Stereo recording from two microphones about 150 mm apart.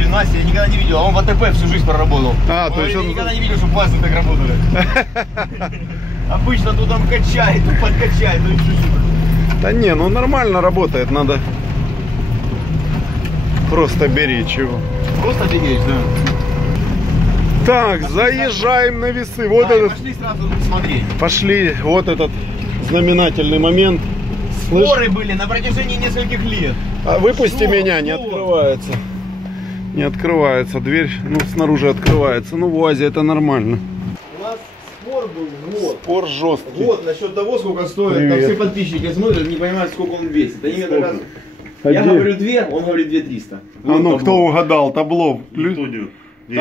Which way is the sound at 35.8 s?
35° right (ahead or behind).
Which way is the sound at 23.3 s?
55° right (ahead or behind).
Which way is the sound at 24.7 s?
70° right (ahead or behind).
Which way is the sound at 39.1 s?
Centre (ahead or behind).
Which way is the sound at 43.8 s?
25° left (ahead or behind).